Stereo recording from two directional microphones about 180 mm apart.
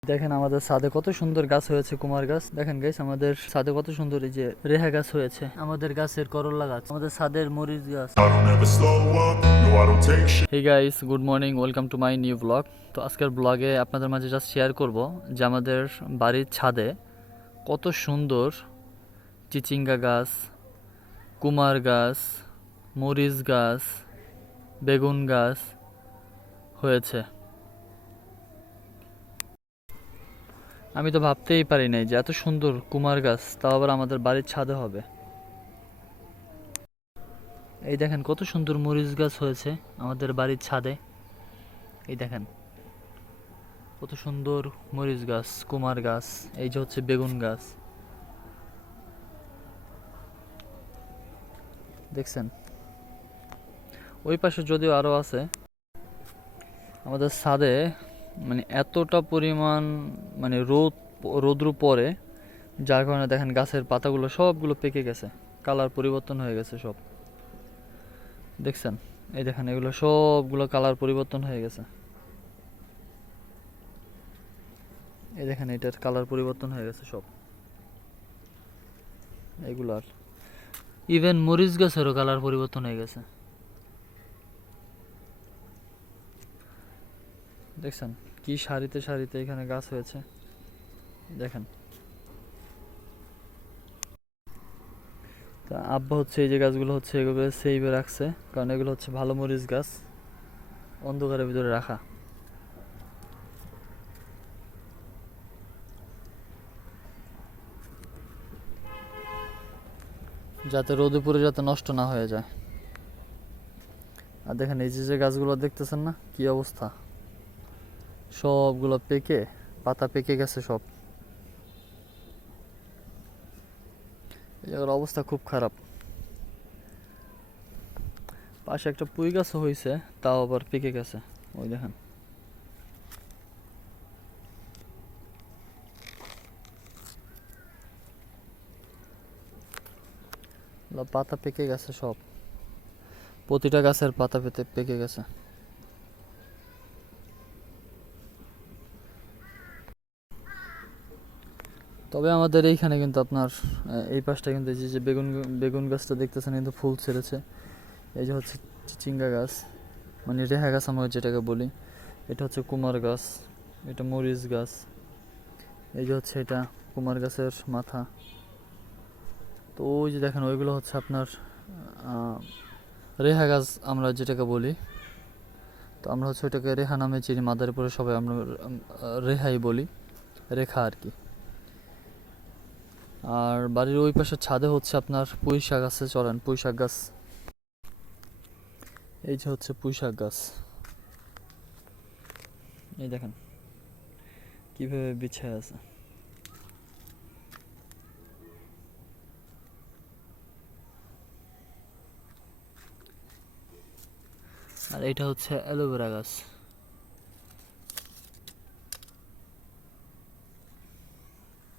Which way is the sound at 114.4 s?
15° right (ahead or behind).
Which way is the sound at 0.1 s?
15° left (ahead or behind).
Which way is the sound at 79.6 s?
10° left (ahead or behind).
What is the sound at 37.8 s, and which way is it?
Speech, 10° left (ahead or behind).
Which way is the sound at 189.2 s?
15° right (ahead or behind).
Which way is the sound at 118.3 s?
25° right (ahead or behind).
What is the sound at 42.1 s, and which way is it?
Speech, 5° left (ahead or behind).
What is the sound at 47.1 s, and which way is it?
Speech, 5° left (ahead or behind).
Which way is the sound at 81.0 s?
5° left (ahead or behind).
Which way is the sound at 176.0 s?
20° right (ahead or behind).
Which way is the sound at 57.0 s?
10° left (ahead or behind).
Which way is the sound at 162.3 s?
10° right (ahead or behind).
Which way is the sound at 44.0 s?
5° left (ahead or behind).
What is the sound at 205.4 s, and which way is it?
Speech, 15° right (ahead or behind).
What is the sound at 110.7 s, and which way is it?
Speech, 25° right (ahead or behind).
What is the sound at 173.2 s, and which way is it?
Speech, 25° right (ahead or behind).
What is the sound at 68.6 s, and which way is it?
Speech, 10° left (ahead or behind).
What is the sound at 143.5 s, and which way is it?
Speech, 30° right (ahead or behind).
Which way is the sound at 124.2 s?
20° right (ahead or behind).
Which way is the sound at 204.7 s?
10° right (ahead or behind).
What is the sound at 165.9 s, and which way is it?
Speech, 15° right (ahead or behind).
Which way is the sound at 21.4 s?
Centre (ahead or behind).